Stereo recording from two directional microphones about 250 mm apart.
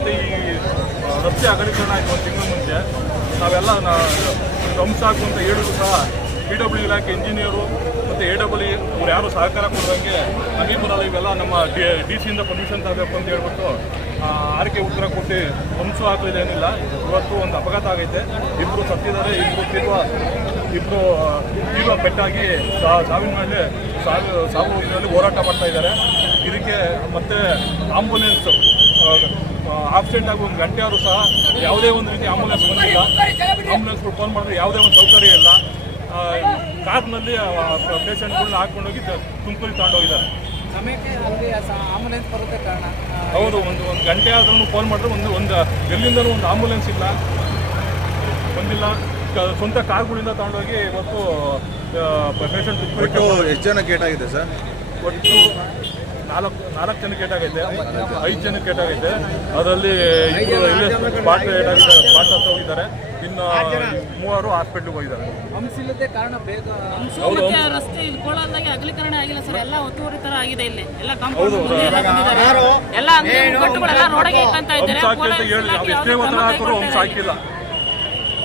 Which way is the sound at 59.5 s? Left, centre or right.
Centre.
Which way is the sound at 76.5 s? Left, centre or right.
Centre.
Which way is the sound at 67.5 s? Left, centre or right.
Centre.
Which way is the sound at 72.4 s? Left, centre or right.
Left.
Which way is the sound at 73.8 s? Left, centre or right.
Centre.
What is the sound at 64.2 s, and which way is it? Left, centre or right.
Speech, centre.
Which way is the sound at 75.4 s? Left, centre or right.
Centre.